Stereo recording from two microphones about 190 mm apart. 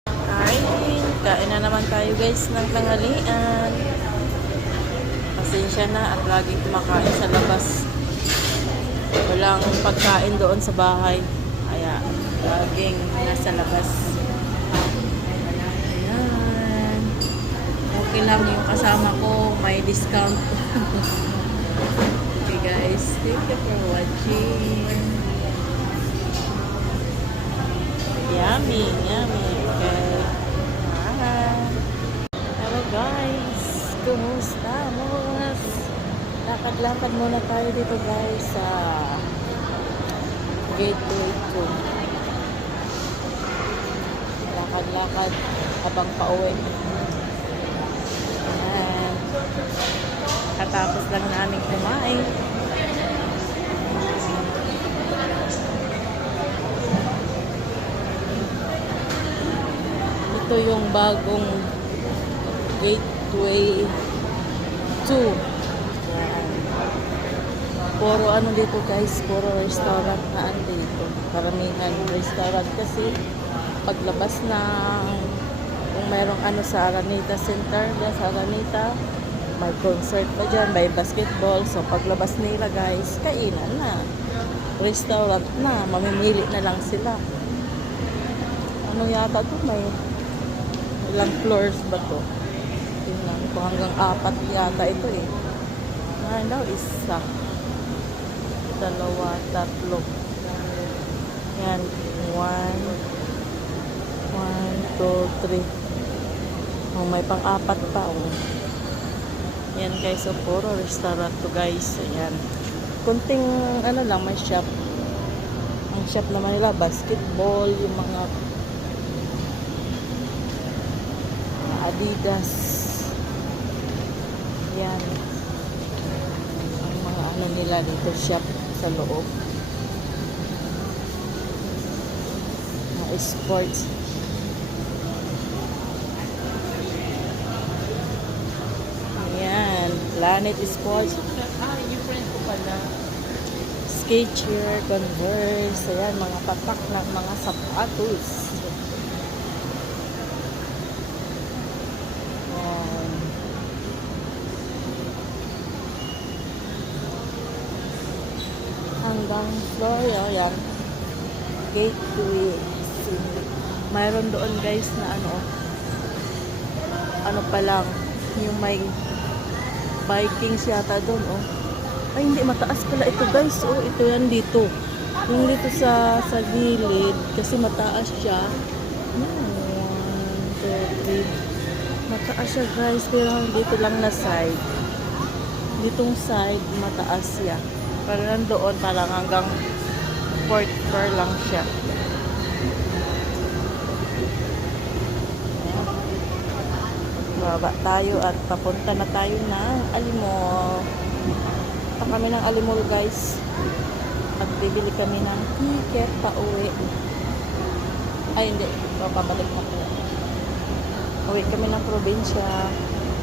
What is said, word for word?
Kain. Kain na naman tayo guys ng tanghalian. Pasensya na at laging kumakain sa labas. Walang pagkain doon sa bahay. Kaya laging nasa labas. Ayan. Okay lang yung kasama ko. May discount. Okay guys. Thank you for watching. Yummy, yummy. Okay. Ah. Hello guys. Kumusta mo? Lakad-lakad muna tayo dito guys sa gateway ko. Lakad-lakad habang pauwi. Ayan. Katapos lang namin kumain. Ito yung bagong gateway two. Puro ano dito guys, puro restaurant na andito. Karamihan restaurant kasi paglabas na kung mayroong ano sa Araneta Center, sa Araneta, may concert pa dyan, may basketball. So paglabas nila guys, kainan na. Restaurant na, mamimili na lang sila. Ano yata to? May ilang floors ba to? Tingnan ko, hanggang apat yata ito eh. Ano, isa. Dalawa, tatlo. Yan. One. One, two, three. Oh, may pang-apat pa. Oh. Yan guys. So, puro restaurant to guys. Yan. Kunting, ano lang, may shop. Ang shop naman nila, basketball, yung mga Adidas. Yan. Ang mga ano nila dito, shop sa loob. Mga sports. Ayan. Planet Sports. Ah, yung friend ko pala. Skechers, Converse. Ayan, mga patak ng mga sapatos. Ayan. Hanggang floor, yan. Gateway. Mayroon doon guys na ano, ano pa lang, yung may Vikings yata doon, oh. Ay, hindi, mataas pala ito guys, oh. Ito yan dito. Yung dito sa, sa gilid, kasi mataas siya. One, two, three. Mataas siya guys, pero dito lang na side. Ditong side, mataas siya. Pero nandoon parang hanggang fourth floor lang siya. Baba tayo at papunta na tayo ng Alimol. Punta kami ng Alimol guys. At bibili kami ng ticket pa uwi. Ay hindi, babalik na po. Uwi kami ng probinsya.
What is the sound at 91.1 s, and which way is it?
Speech, 20° left (ahead or behind).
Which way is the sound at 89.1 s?
15° left (ahead or behind).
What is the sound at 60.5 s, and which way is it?
Speech, 25° left (ahead or behind).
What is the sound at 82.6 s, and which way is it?
Speech, 15° left (ahead or behind).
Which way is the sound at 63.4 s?
25° left (ahead or behind).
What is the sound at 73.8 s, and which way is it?
Speech, 20° left (ahead or behind).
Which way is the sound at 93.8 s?
15° left (ahead or behind).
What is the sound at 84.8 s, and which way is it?
Speech, 25° left (ahead or behind).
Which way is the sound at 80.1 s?
15° left (ahead or behind).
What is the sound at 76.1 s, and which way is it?
Speech, 20° left (ahead or behind).